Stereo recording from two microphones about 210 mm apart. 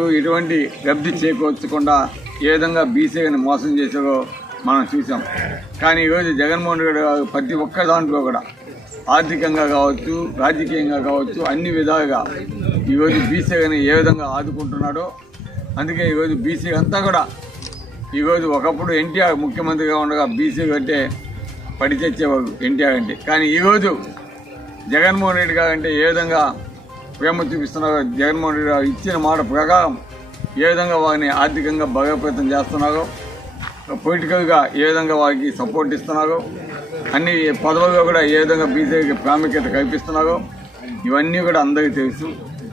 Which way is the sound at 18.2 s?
Centre (ahead or behind).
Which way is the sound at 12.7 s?
55° right (ahead or behind).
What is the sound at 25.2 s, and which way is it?
Speech, 5° left (ahead or behind).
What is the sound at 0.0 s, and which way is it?
A man's voice, centre (ahead or behind).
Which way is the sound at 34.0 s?
5° left (ahead or behind).